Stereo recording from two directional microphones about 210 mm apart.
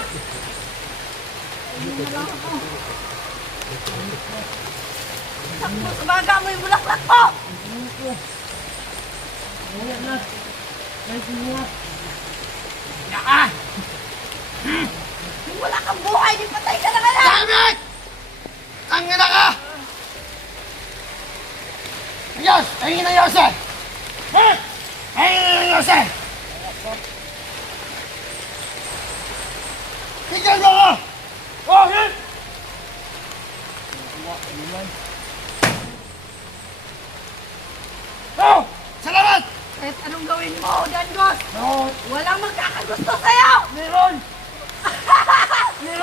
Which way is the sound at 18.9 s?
Centre (ahead or behind).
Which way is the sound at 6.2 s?
5° left (ahead or behind).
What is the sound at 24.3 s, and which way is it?
Rain on surface, 35° right (ahead or behind).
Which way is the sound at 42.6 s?
5° left (ahead or behind).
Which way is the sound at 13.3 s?
Centre (ahead or behind).